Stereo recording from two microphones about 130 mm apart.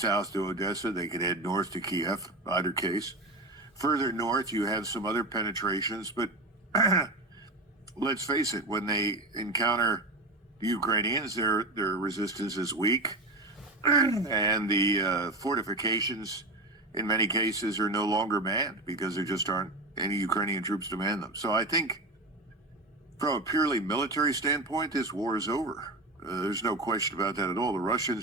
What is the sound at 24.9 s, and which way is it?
Speech, 30° right (ahead or behind).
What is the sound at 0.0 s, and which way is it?
Speech, 30° right (ahead or behind).